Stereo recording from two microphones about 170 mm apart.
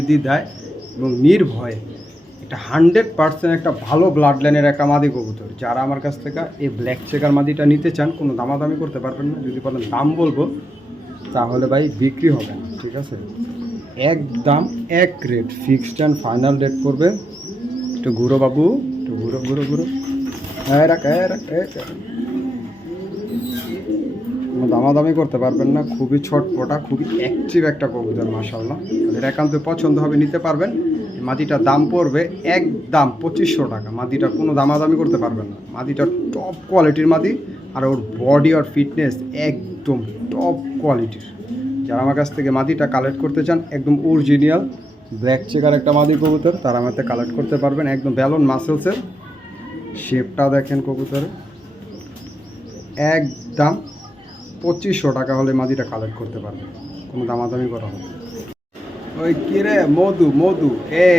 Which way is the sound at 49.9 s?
10° left (ahead or behind).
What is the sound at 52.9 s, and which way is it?
A man's voice, 5° left (ahead or behind).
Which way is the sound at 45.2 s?
25° right (ahead or behind).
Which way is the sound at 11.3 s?
25° right (ahead or behind).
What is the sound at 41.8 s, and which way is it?
A man's voice, 5° left (ahead or behind).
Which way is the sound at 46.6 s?
20° right (ahead or behind).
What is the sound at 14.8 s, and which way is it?
Speech, 55° right (ahead or behind).